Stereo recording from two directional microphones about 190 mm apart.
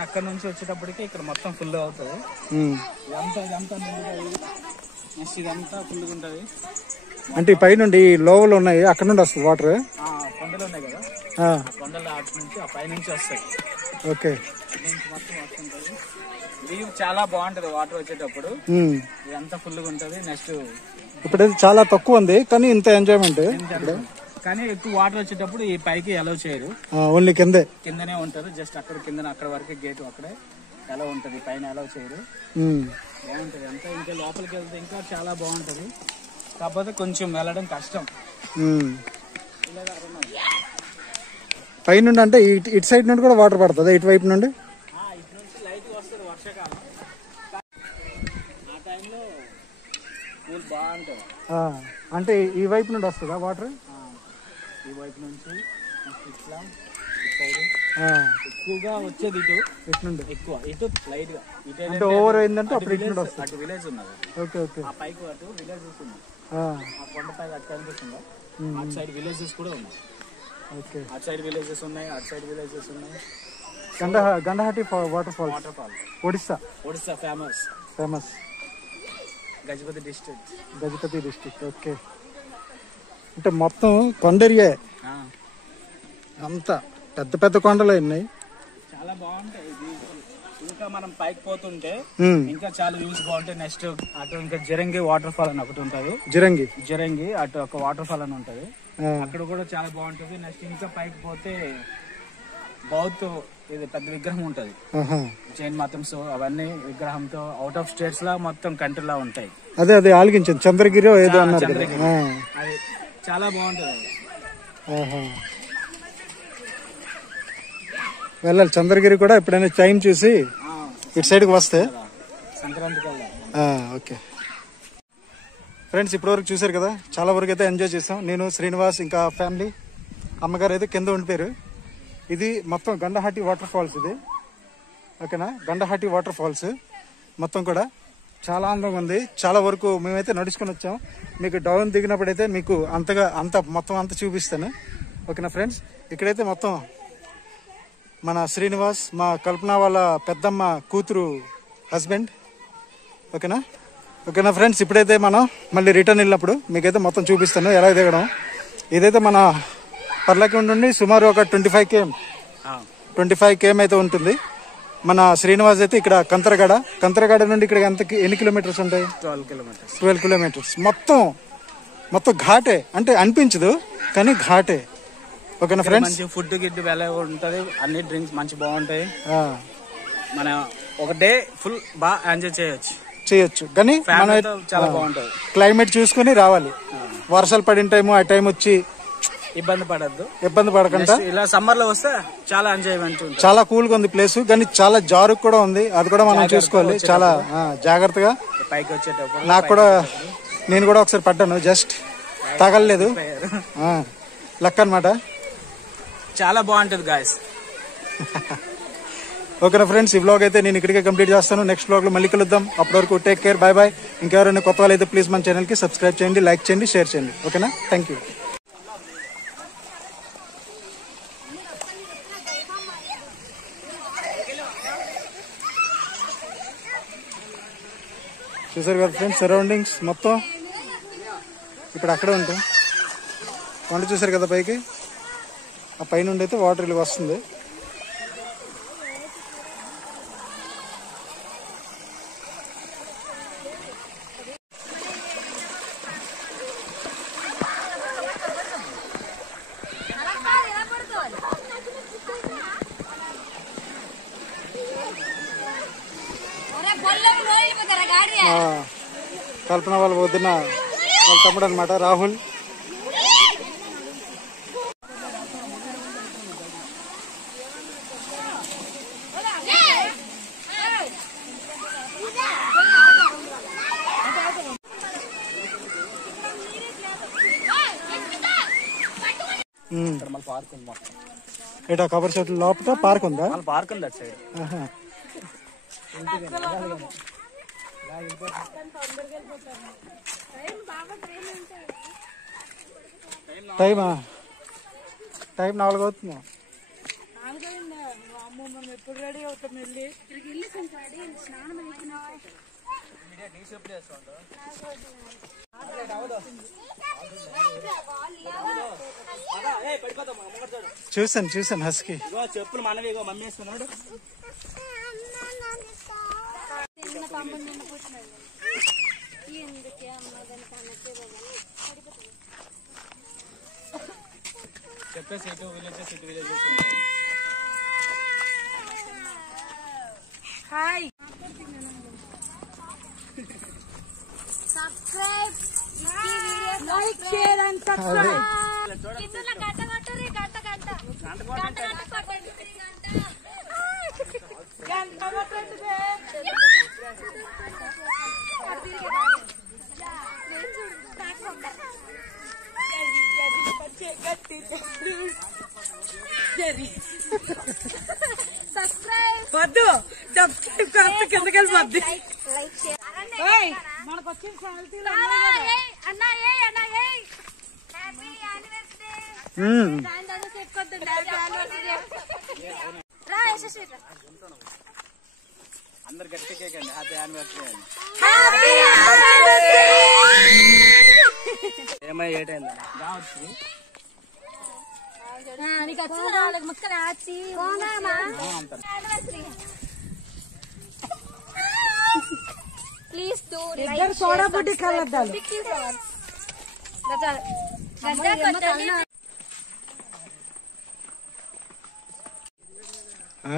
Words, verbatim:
అక్కడ నుంచి వచ్చేటప్పటికి ఇక్కడ మొత్తం ఫుల్ అవుతుంది. ఇదంతా ఇదంతా నెక్స్ట్ ఇదంతా ఫుల్ ఉంటది. అంటే పైనుండి లోవలు ఉన్నాయి, అక్కడ నుండి వస్తుంది వాటర్. కొండలు ఉన్నాయి కదా, కొండల అటు నుంచి ఆ పై నుంచి వస్తాయి. ఓకే, మొత్తం వస్తుంటది. వ్యూ చాలా బాగుంటది వాటర్ వచ్చేటప్పుడు. ఇదంతా ఫుల్ గా ఉంటది. నెక్స్ట్ ఇప్పుడైతే చాలా తక్కువ ఉంది కానీ ఇంత ఎంజాయ్మెంట్. కానీ ఎక్కువ వాటర్ వచ్చేటప్పుడు ఈ పైకి అలౌ చేయరు, ఓన్లీ కిందే కిందనే ఉంటారు. జస్ట్ అక్కడ కింద అక్కడ వరకు గేట్ అక్కడే అలౌ ఉంటది, పైన అలౌ చేయరు. బాగుంటది అంతా. ఇంకా లోపలికి వెళ్తే ఇంకా చాలా బాగుంటది, కాకపోతే కొంచెం వెళ్ళడం కష్టం. పైనుండి అంటే ఇటు సైడ్ నుండి కూడా వాటర్ పడుతుంది, ఇటువైపు నుండి ఇటు నుంచి లైట్ వస్తుంది వర్షాకాలం. ఆ టైంలో కూల్ బాగుంటది. అంటే ఈ వైపు నుండి వస్తుందా వాటర్? ఈ వైపు నుంచి ఇట్లా ఎక్కువగా వచ్చేది ఇటు ఇటు నుండి ఎక్కువ ఇటు లైట్ గా ఇటు ఓవర్ అయిందంటే అప్పుడు ఇటు నుండి వస్తుంది. అటు విలేజ్ ఉన్నది. ఓకే ఓకే, ఆ పైకి అటు విలేజెస్ ఉన్నాయి. ఆ కొండ పైకి అటు కనిపిస్తుందా, అటు సైడ్ విలేజెస్ కూడా ఉన్నాయి. ఓకే, అటు సైడ్ విలేజెస్ ఉన్నాయి, అటు సైడ్ విలేజెస్ ఉన్నాయి. గండహాటి water fall water fall Odisha Odisha famous famous Gajapati district Gajapati district. Okay, అంటే మొత్తం కొండరియే, అంతా పెద్ద పెద్ద కొండలు ఉన్నాయి. చాలా బాగుంటాయి. ఇంకా మనం పైకి పోతుంటే ఇంకా చాలా వ్యూస్ బాగుంటాయి. నెక్స్ట్ అటు ఇంకా జిరంగి వాటర్ ఫాల్ అని ఒకటి ఉంటది. జిరంగి జిరంగి అటు ఒక వాటర్ ఫాల్ అని ఉంటది, అక్కడ కూడా చాలా బాగుంటది. నెక్స్ట్ ఇంకా పైకి పోతే బౌద్ధ్ ఇది పెద్ద విగ్రహం ఉంటది, జైన్ మతం. సో అవన్నీ విగ్రహంతో అవుట్ ఆఫ్ స్టేట్స్ లా మొత్తం కంట్రీ లా ఉంటాయి. అదే అదే ఆలకించింది చంద్రగిరి ఏదో అన్నారు. అది చాలా బాగుంటది. వెళ్ళాలి చంద్రగిరి కూడా ఎప్పుడైనా టైం చూసి ఇటు సైడ్ కి వస్తే సంక్రాంతికి వెళ్దాం. ఓకే ఫ్రెండ్స్, ఇప్పటి వరకు చూసారు కదా, చాలా వరకు అయితే ఎంజాయ్ చేసాం. నేను శ్రీనివాస్ ఇంకా ఫ్యామిలీ, అమ్మగారు అయితే కింద ఉండిపోయారు. ఇది మొత్తం గండహాటి వాటర్ ఫాల్స్ ఇది. ఓకేనా, గండహాటి వాటర్ ఫాల్స్ మొత్తం కూడా చాలా అందంగా ఉంది. చాలా వరకు మేమైతే నడుచుకుని వచ్చాం. మీకు డౌన్ దిగినప్పుడైతే మీకు అంతగా అంత మొత్తం అంతా చూపిస్తాను. ఓకేనా ఫ్రెండ్స్, ఇక్కడైతే మొత్తం మన శ్రీనివాస్ మా కల్పన వాళ్ళ పెద్దమ్మ కూతురు హస్బెండ్. ఓకేనా ఓకేనా ఫ్రెండ్స్, ఇప్పుడైతే మనం మళ్ళీ రిటర్న్ వెళ్ళినప్పుడు మీకైతే మొత్తం చూపిస్తాను ఎలా దిగడం. ఇదైతే మన పర్లాకి నుండి సుమారు ఒక twenty five KM twenty five KM అయితే ఉంటుంది. మన శ్రీనివాస్ అయితే ఇక్కడ కంతరగడ కంతరగడ నుండి ఇక్కడ ఎంత ఎన్ని కిలోమీటర్స్ ఉంటాయి? ట్వెల్వ్ కిలోమీటర్స్ ట్వెల్వ్ కిలోమీటర్స్ మొత్తం మొత్తం ఘాటే, అంటే అనిపించదు కానీ ఘాటే. ఓకేనా ఫ్రెండ్స్, ఫుడ్ గిడ్డు వెల ఉంటది, అన్ని డ్రింక్స్ మంచి బాగుంటాయి. మన ఒక డే ఫుల్ బాగా ఎంజాయ్ చేయొచ్చు చేయొచ్చు కానీ మనం చాలా బాగుంటది. క్లైమేట్ చూసుకుని రావాలి. వర్షాలు పడిన టైము ఆ టైం వచ్చి ఇబ్బంది పడద్దు ఇబ్బంది పడకుండా ఇలా సమ్మర్ లో వస్తే చాలా ఎంజాయ్మెంట్. చాలా కూల్ గా ఉంది ప్లేస్, కానీ చాలా జారుకు కూడా ఉంది, అది కూడా మనం చూసుకోవాలి చాలా జాగ్రత్తగా. పైకి వచ్చేటప్పుడు నాకు కూడా నేను కూడా ఒకసారి పడ్డాను, జస్ట్ తగలలేదు, లక్ అనమాట. చాలా బాగుంటది గాయస్. ఓకేనా ఫ్రెండ్స్, ఈ వ్లాగ్ అయితే నేను ఇక్కడికే కంప్లీట్ చేస్తాను. నెక్స్ట్ వ్లాగ్ లో మళ్ళీ కలుద్దాం. అప్పటి వరకు టేక్ కేర్, బాయ్ బాయ్. ఇంకెవరైనా కొత్త వాళ్ళు అయితే ప్లీజ్ మన ఛానల్ కి సబ్స్క్రైబ్ చేయండి, లైక్ చేయండి, షేర్ చేయండి. ఓకేనా, థ్యాంక్ యూ. చూసారు కదా ఫ్రెండ్స్, సరౌండింగ్స్ మొత్తం ఇప్పుడు అక్కడే ఉంటాం. కొండ చూసారు కదా పైకి, ఆ పైనుండి అయితే వాటర్ ఇలా వస్తుంది. కల్పన వాళ్ళ వదిన వాళ్ళ తమ్ముడు అనమాట రాహుల్. ఏటా కొబ్బరి చెట్ల లోపల పార్క్ ఉందా? పార్క్ ఉంది అటు సైడ్. టైమా టైం నాలుగు అవుతుందా? ఎప్పుడు రెడీ అవుతాం? వెళ్ళి చూసాను చూసాను హస్కి చెప్పులు మనవి మమ్మీ వేస్తున్నాడు. చెప్పేసి ఇటు విలేజెస్ ఇటు villages hi subscribe like share and subscribe కింద గంట కొట్టరి గంట గంట గంట కొట్టండి గంట గంట కొట్టండి బే వద్దు సబ్స్క్రైబ్ కాస్త కిందకి వెళ్ళిపోద్ది. మనకు వచ్చిన సాల్తీలు అందరు గట్టి కేకండి హ్యాపీ యానివర్సరీ అండి. ఏమై ఏటైందా కావచ్చు ప్లీజ్ సోడా బుడ్డి కలద్దాలు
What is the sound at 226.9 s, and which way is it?
Splash, 55° right (ahead or behind).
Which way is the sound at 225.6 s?
55° right (ahead or behind).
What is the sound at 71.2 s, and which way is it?
Speech, 30° right (ahead or behind).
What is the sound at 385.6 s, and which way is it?
A woman's voice, 35° left (ahead or behind).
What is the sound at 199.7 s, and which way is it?
A man's voice, 5° left (ahead or behind).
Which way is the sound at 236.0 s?
Centre (ahead or behind).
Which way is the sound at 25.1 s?
35° right (ahead or behind).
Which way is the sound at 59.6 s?
10° right (ahead or behind).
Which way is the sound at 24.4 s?
50° right (ahead or behind).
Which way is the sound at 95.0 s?
15° left (ahead or behind).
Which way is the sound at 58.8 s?
25° right (ahead or behind).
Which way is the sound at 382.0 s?
55° right (ahead or behind).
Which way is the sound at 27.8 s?
30° left (ahead or behind).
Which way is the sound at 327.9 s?
65° right (ahead or behind).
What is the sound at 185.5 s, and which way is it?
A man's voice, 5° left (ahead or behind).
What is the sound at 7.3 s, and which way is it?
Speech, 10° right (ahead or behind).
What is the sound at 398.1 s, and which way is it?
A woman's voice, 50° right (ahead or behind).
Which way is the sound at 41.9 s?
5° right (ahead or behind).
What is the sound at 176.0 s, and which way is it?
Speech, 15° right (ahead or behind).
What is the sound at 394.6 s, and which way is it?
Speech, 15° left (ahead or behind).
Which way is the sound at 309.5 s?
45° right (ahead or behind).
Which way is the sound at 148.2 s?
Centre (ahead or behind).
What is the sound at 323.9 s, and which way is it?
Music, 5° right (ahead or behind).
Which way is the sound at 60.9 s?
25° right (ahead or behind).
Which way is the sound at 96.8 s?
30° left (ahead or behind).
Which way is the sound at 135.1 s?
5° right (ahead or behind).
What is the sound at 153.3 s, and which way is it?
A man's voice, centre (ahead or behind).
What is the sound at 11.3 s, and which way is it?
Speech, 10° right (ahead or behind).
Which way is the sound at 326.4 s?
35° right (ahead or behind).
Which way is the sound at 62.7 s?
15° right (ahead or behind).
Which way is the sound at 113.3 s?
70° right (ahead or behind).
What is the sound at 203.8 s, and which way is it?
A man's voice, centre (ahead or behind).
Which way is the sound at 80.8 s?
Centre (ahead or behind).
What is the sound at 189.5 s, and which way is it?
A man's voice, 15° right (ahead or behind).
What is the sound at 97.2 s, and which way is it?
Speech, 10° left (ahead or behind).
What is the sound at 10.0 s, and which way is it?
Music, 25° left (ahead or behind).